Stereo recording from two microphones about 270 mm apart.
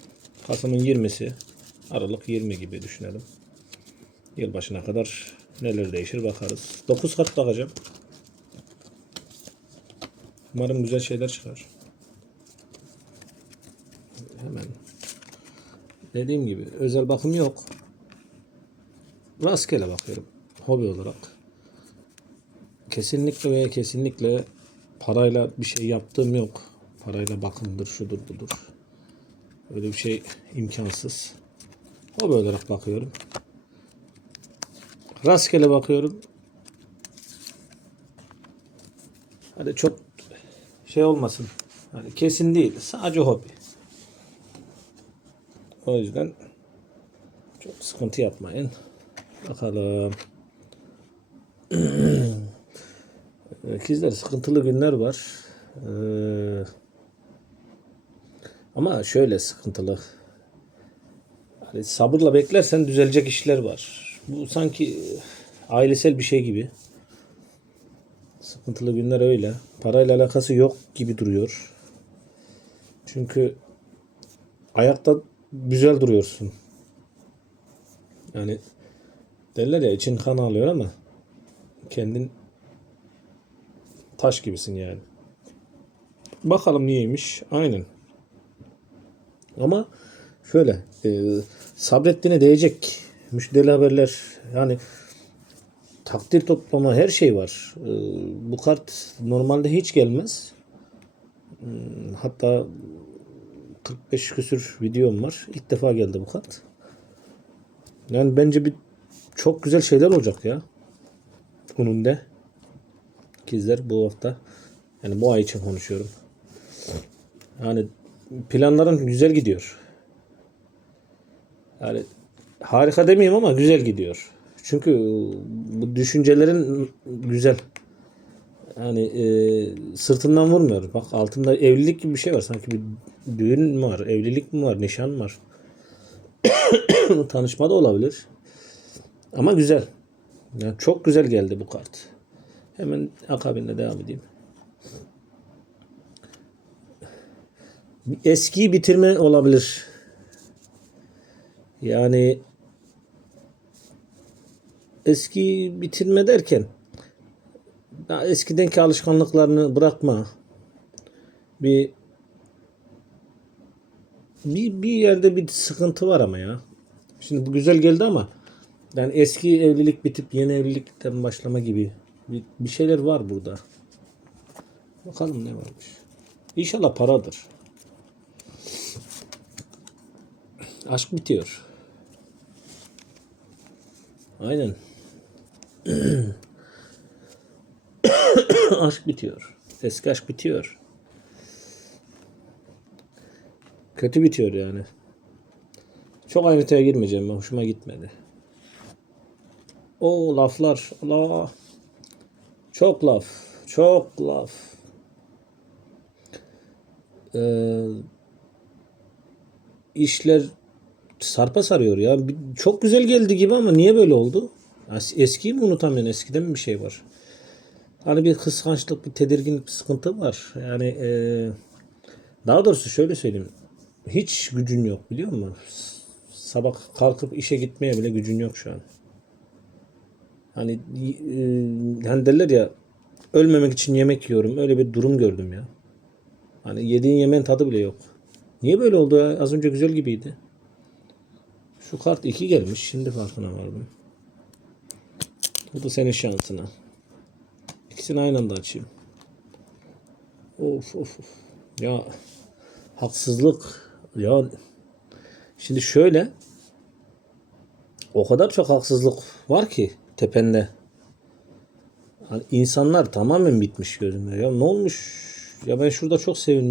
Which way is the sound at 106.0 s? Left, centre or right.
Centre.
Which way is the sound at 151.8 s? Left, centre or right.
Centre.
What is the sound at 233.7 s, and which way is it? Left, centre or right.
Speech, centre.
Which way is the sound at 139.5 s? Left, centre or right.
Centre.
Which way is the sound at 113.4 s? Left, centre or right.
Centre.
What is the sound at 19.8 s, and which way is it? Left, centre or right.
Speech, left.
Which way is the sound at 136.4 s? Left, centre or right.
Centre.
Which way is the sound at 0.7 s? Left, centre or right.
Centre.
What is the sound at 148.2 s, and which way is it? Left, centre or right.
Speech, centre.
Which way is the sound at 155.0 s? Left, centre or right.
Centre.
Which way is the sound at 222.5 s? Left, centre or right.
Centre.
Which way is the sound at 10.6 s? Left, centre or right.
Centre.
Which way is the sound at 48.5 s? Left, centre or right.
Centre.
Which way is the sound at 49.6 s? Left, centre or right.
Left.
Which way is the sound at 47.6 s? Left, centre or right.
Centre.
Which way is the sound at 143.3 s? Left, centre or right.
Centre.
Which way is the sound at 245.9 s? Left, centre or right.
Centre.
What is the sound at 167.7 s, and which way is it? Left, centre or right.
Speech, centre.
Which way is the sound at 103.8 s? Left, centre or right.
Left.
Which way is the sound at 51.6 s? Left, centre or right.
Centre.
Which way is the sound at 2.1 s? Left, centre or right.
Centre.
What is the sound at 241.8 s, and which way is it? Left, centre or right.
Speech, centre.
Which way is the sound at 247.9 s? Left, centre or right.
Centre.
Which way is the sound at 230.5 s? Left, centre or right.
Centre.